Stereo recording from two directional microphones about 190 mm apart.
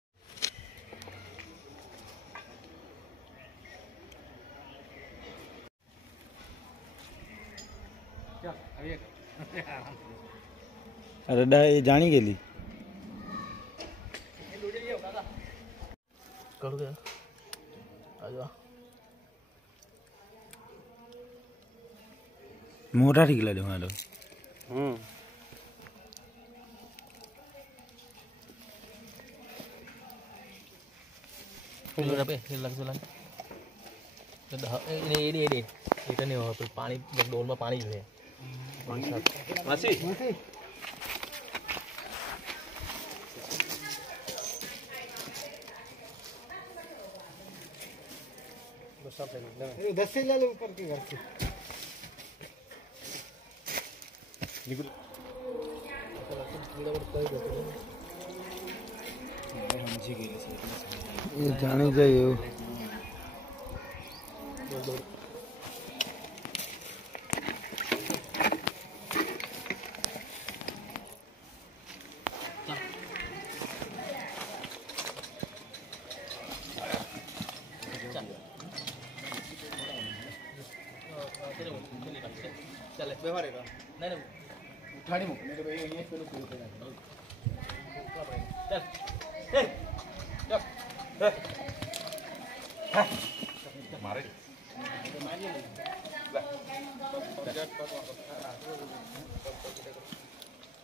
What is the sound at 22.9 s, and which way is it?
Speech, 10° left (ahead or behind).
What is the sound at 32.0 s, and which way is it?
Speech, 5° right (ahead or behind).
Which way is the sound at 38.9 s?
15° left (ahead or behind).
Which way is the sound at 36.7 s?
5° right (ahead or behind).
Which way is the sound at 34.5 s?
10° right (ahead or behind).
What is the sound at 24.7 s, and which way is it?
Speech, 10° right (ahead or behind).